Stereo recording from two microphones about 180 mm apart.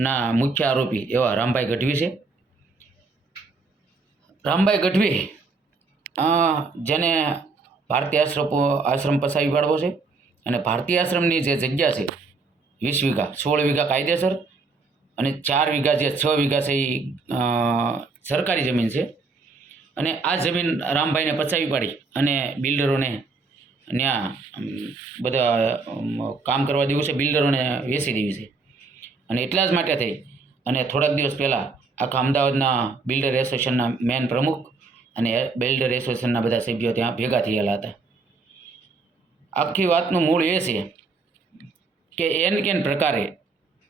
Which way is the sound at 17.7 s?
5° left (ahead or behind).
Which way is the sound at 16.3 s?
45° right (ahead or behind).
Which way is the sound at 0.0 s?
10° left (ahead or behind).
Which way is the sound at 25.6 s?
35° right (ahead or behind).